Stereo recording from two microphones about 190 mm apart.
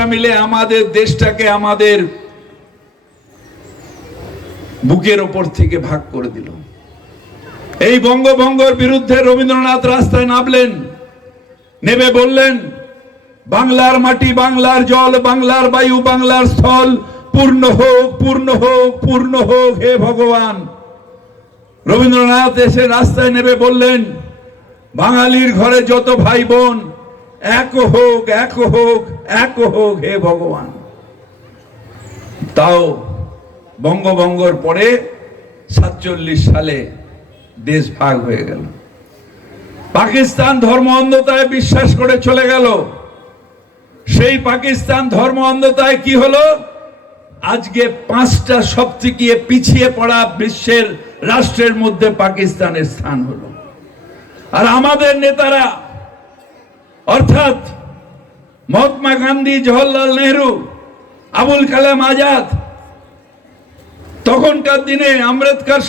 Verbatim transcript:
মিলে আমাদের দেশটাকে আমাদের বুকের ওপর থেকে ভাগ করে দিল। এই বঙ্গভঙ্গের বিরুদ্ধে রবীন্দ্রনাথ রাস্তায় নামলেন, নেমে বললেন বাংলার মাটি, বাংলার জল, বাংলার বায়ু, বাংলার স্থল পূর্ণ হোক, পূর্ণ হোক, পূর্ণ হোক হে ভগবান। রবীন্দ্রনাথ এসে রাস্তায় নেমে বললেন বাঙালির ঘরে যত ভাই বোন এক হোক, এক হোক, এক হোক হে ভগবান। তাও বঙ্গভঙ্গের পরে সাতচল্লিশ সালে দেশ ভাগ হয়ে গেল। পাকিস্তান ধর্ম অন্ধতায় বিশ্বাস করে চলে গেল। সেই পাকিস্তান ধর্ম অন্ধতায় কি হলো? আজকে পাঁচটা সবথেকে পিছিয়ে পড়া বিশ্বের রাষ্ট্রের মধ্যে পাকিস্তানের স্থান হলো। আর আমাদের নেতারা অর্থাৎ মহাত্মা গান্ধী, জওহরলাল নেহরু, আবুল কালাম আজাদ, তখনকার দিনে আম্বেদকর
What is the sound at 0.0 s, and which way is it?
A man's voice, centre (ahead or behind).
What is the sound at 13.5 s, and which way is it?
A man's voice, 15° right (ahead or behind).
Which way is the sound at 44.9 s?
10° right (ahead or behind).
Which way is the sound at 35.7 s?
10° right (ahead or behind).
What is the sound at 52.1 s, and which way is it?
A man's voice, 10° right (ahead or behind).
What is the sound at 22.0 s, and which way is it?
A man's voice, 15° right (ahead or behind).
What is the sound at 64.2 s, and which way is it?
A man's voice, 5° right (ahead or behind).